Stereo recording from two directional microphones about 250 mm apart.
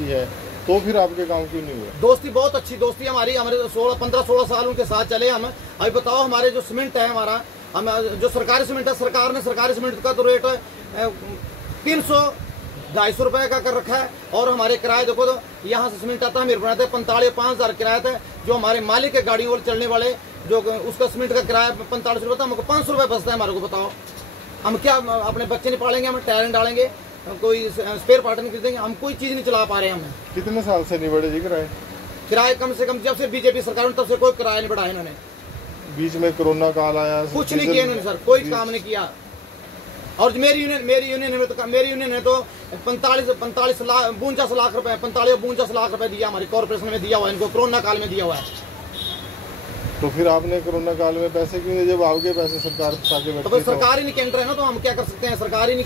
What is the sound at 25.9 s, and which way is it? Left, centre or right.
Speech, centre.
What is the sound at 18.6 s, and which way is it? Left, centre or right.
Speech, centre.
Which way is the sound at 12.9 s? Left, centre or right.
Centre.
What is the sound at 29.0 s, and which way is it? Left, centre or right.
Speech, centre.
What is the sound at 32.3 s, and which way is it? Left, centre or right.
Speech, centre.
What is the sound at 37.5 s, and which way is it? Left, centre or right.
Speech, centre.